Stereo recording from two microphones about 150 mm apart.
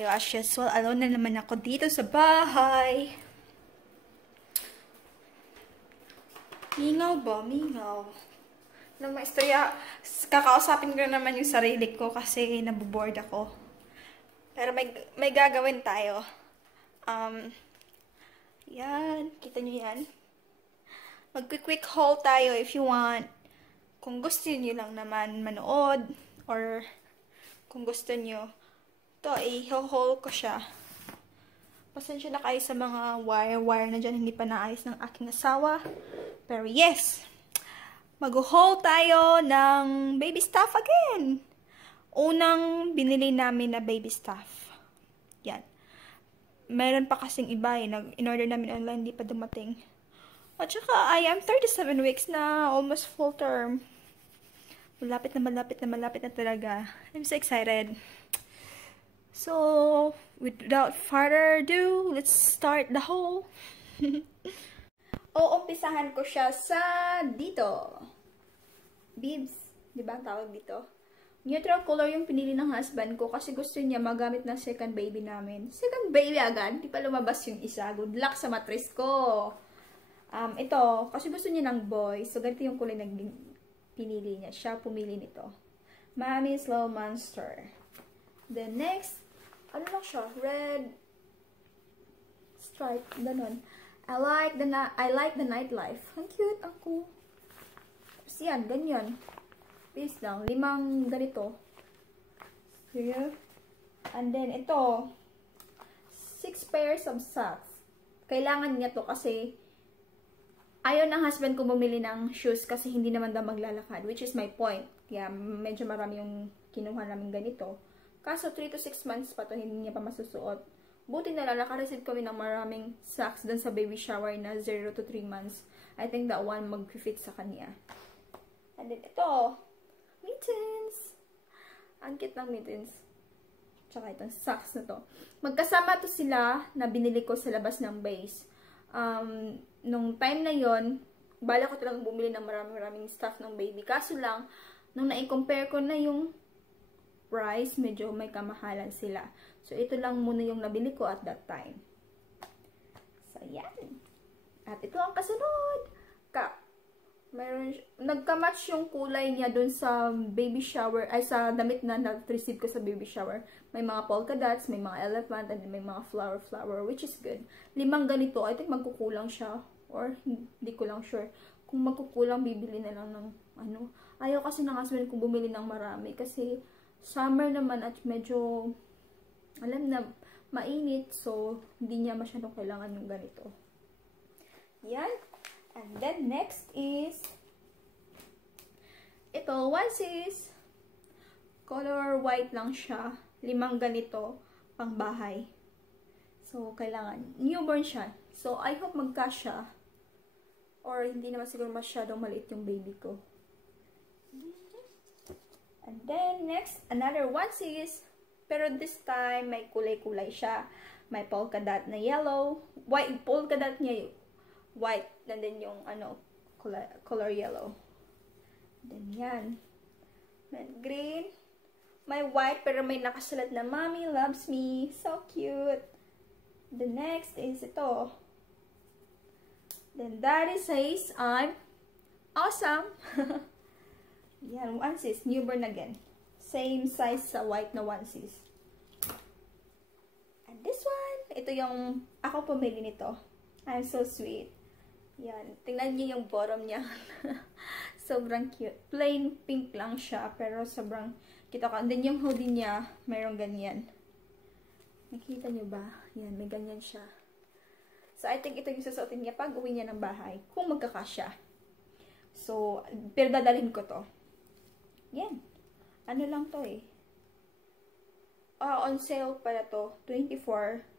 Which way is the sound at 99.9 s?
10° right (ahead or behind).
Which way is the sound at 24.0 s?
5° right (ahead or behind).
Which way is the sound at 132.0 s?
10° right (ahead or behind).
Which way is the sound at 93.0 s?
Centre (ahead or behind).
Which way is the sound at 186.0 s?
10° right (ahead or behind).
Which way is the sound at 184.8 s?
10° right (ahead or behind).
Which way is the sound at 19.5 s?
25° right (ahead or behind).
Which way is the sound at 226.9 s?
Centre (ahead or behind).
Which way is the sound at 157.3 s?
10° right (ahead or behind).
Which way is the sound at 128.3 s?
10° right (ahead or behind).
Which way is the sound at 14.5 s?
Centre (ahead or behind).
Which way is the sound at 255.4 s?
10° right (ahead or behind).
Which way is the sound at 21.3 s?
10° right (ahead or behind).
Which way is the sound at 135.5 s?
10° right (ahead or behind).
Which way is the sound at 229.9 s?
Centre (ahead or behind).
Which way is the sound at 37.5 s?
5° right (ahead or behind).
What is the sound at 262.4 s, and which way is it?
A woman's voice, centre (ahead or behind).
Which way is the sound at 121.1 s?
10° right (ahead or behind).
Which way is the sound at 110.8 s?
10° right (ahead or behind).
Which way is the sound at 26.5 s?
5° right (ahead or behind).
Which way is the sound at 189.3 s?
5° right (ahead or behind).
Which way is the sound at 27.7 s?
5° right (ahead or behind).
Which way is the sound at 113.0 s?
10° right (ahead or behind).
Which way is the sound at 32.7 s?
15° right (ahead or behind).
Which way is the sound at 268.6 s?
Centre (ahead or behind).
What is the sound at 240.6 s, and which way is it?
A woman's voice, 5° right (ahead or behind).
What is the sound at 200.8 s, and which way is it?
A woman's voice, 15° right (ahead or behind).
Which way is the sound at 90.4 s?
20° right (ahead or behind).